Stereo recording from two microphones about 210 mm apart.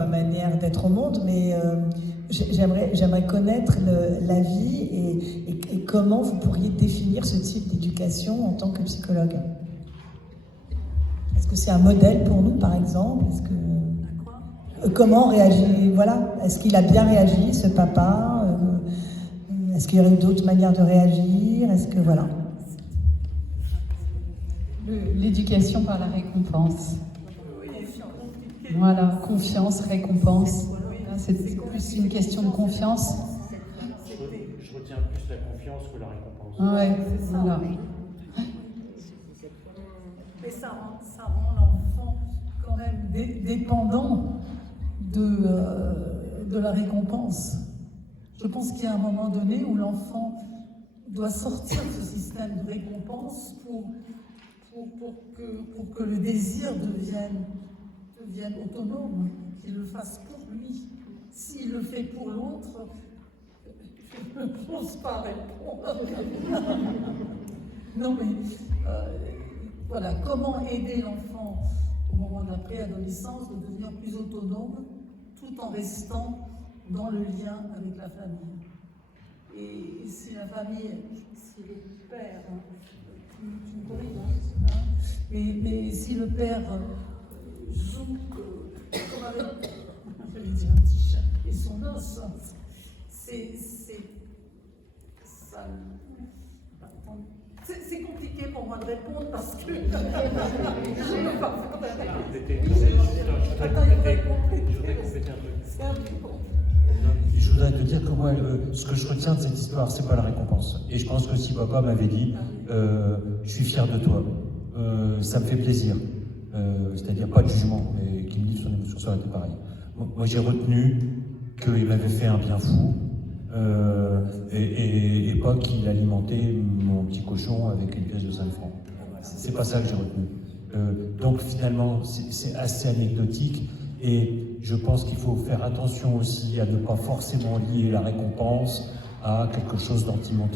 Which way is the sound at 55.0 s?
15° right (ahead or behind).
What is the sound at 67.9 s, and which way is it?
A man's voice, 15° right (ahead or behind).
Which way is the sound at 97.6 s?
15° right (ahead or behind).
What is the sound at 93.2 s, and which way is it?
A woman's voice, 15° right (ahead or behind).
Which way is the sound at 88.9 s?
45° right (ahead or behind).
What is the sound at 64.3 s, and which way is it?
A woman's voice, 15° right (ahead or behind).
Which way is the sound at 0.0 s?
15° right (ahead or behind).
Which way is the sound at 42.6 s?
15° right (ahead or behind).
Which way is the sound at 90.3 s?
15° right (ahead or behind).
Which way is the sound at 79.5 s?
15° right (ahead or behind).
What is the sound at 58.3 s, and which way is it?
A woman's voice, 15° right (ahead or behind).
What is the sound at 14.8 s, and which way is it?
A man's voice, 15° right (ahead or behind).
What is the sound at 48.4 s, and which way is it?
A woman's voice, 15° right (ahead or behind).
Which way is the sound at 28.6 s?
15° right (ahead or behind).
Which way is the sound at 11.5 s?
15° right (ahead or behind).